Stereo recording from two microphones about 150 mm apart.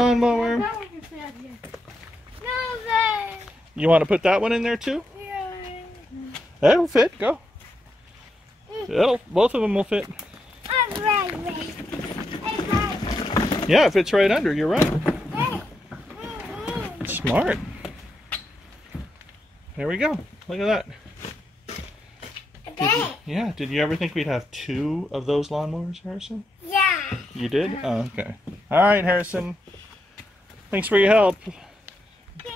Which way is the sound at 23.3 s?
Centre (ahead or behind).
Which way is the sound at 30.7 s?
10° right (ahead or behind).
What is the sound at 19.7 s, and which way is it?
Speech, 5° right (ahead or behind).